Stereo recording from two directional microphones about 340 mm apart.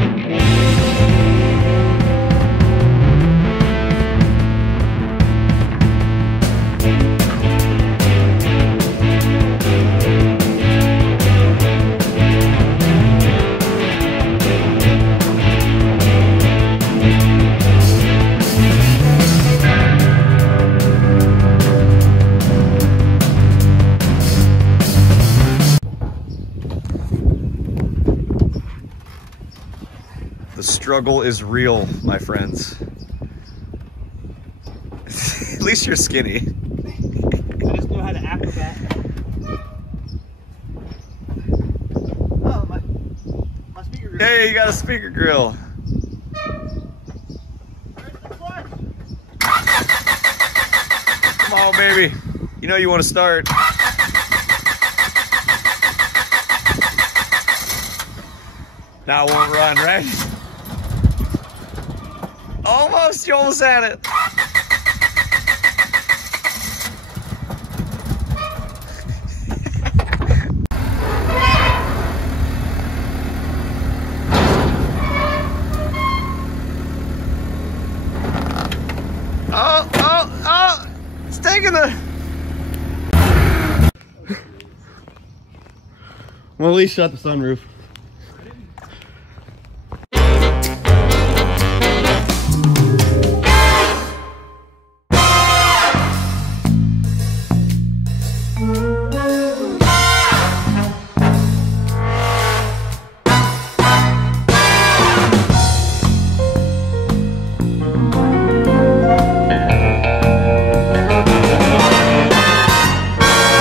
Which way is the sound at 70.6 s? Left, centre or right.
Centre.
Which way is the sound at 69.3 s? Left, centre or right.
Centre.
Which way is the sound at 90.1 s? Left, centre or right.
Centre.